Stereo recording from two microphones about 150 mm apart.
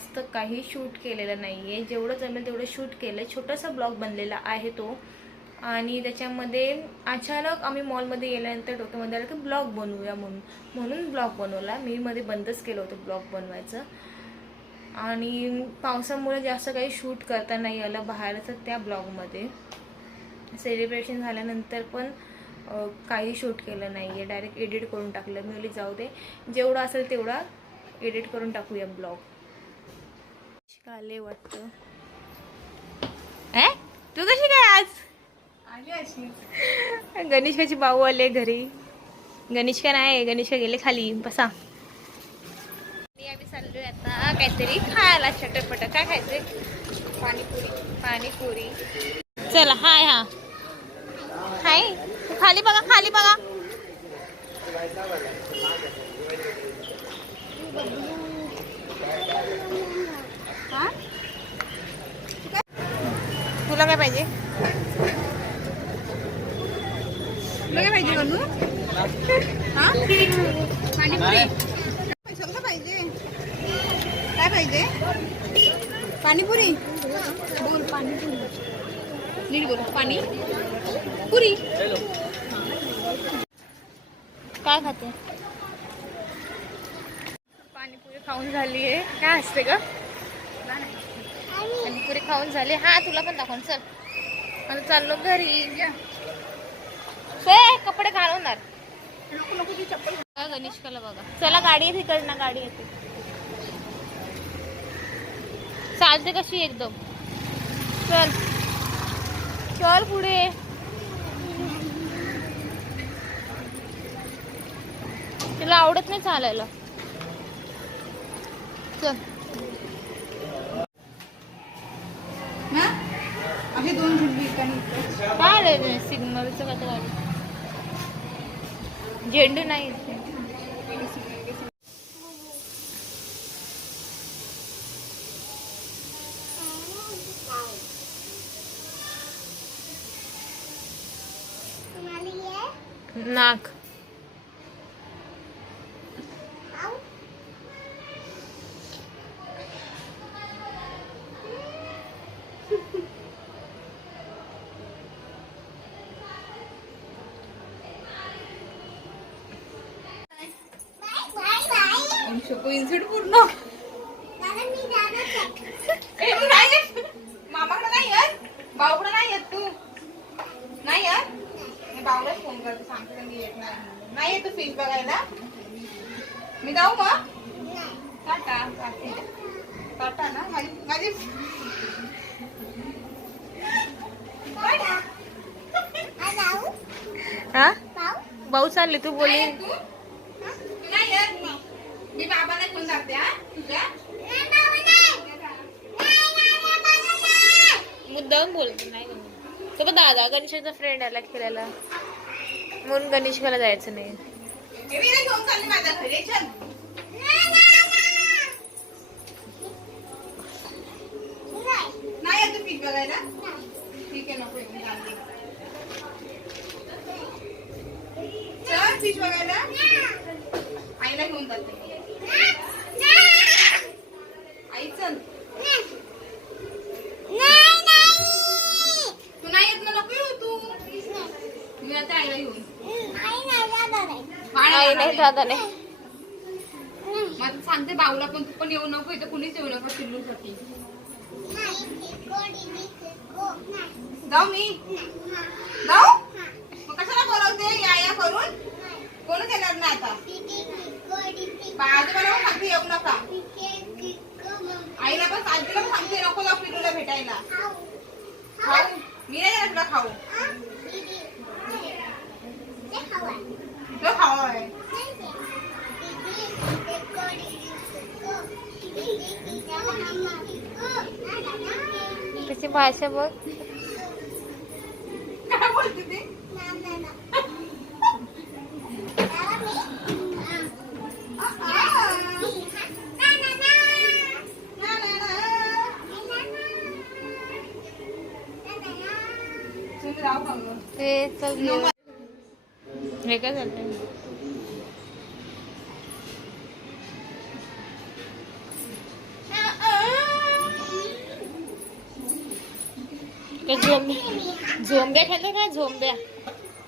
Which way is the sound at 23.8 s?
15° right (ahead or behind).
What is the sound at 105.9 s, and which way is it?
A woman's voice, centre (ahead or behind).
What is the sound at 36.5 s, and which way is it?
A woman's voice, 20° right (ahead or behind).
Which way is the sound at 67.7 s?
10° left (ahead or behind).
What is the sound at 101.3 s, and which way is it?
A woman's voice, 10° right (ahead or behind).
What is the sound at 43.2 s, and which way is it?
Speech, 5° right (ahead or behind).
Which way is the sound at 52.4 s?
30° right (ahead or behind).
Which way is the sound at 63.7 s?
15° right (ahead or behind).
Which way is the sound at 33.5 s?
15° right (ahead or behind).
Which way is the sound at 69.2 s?
15° right (ahead or behind).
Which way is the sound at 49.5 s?
40° right (ahead or behind).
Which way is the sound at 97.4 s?
10° right (ahead or behind).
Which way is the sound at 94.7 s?
15° right (ahead or behind).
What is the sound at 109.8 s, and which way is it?
Speech, 15° left (ahead or behind).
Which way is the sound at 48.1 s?
Centre (ahead or behind).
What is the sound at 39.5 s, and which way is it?
A woman's voice, 5° right (ahead or behind).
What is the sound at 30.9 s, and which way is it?
Speech, 20° right (ahead or behind).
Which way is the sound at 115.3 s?
10° right (ahead or behind).